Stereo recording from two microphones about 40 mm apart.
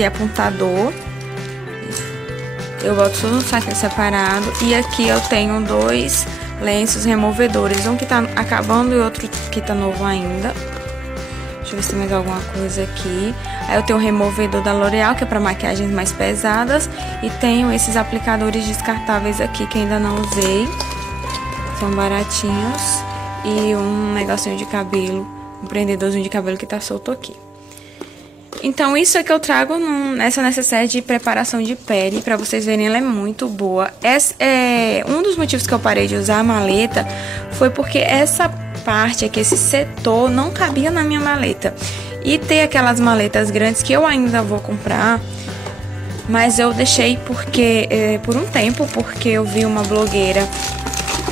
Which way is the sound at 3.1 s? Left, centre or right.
Centre.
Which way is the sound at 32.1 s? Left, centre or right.
Centre.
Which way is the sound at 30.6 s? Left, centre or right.
Left.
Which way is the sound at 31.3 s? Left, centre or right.
Centre.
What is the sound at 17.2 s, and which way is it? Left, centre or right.
Speech, centre.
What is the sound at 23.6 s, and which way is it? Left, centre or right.
Speech, centre.